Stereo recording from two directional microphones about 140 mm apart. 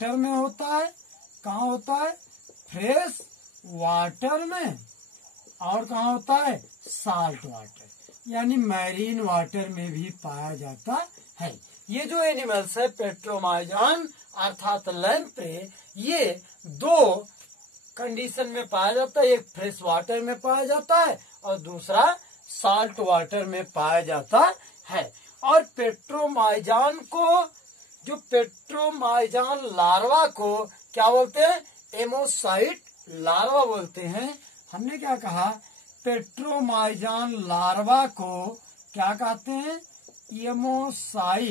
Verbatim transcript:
Water में होता है। कहाँ होता है? फ्रेश वाटर में। और कहाँ होता है? साल्ट वाटर यानी मैरीन वाटर में भी पाया जाता है। ये जो एनिमल्स है पेट्रोमाइजन अर्थात लैम्प्रे, ये दो कंडीशन में पाया जाता है। एक फ्रेश वाटर में पाया जाता है और दूसरा साल्ट वाटर में पाया जाता है। और पेट्रोमाइजन को, जो पेट्रोमाइजन लार्वा को क्या बोलते हैं? एमोसाइट लार्वा बोलते हैं। हमने क्या कहा? पेट्रोमाइजन लार्वा को क्या कहते हैं? एमोसाइट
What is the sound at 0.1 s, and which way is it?
Speech, 15° right (ahead or behind).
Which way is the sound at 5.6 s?
15° right (ahead or behind).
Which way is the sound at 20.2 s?
25° right (ahead or behind).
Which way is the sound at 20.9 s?
20° right (ahead or behind).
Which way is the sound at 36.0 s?
15° right (ahead or behind).